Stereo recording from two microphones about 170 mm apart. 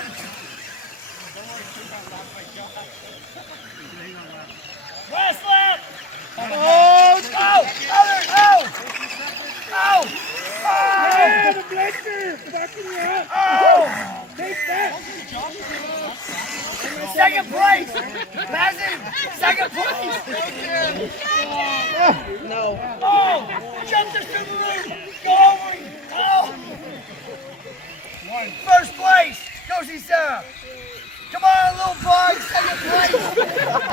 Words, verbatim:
Westland! Oh! Oh! Oh! Oh! Oh! The blender! Back in your head! Oh! Take that! Second place! Madison! Second place! No. Oh! Jump the Subaru! Go over! Oh! First place! Go see Sarah! Come on, little bug! Second place!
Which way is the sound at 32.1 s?
15° left (ahead or behind).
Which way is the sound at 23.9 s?
45° left (ahead or behind).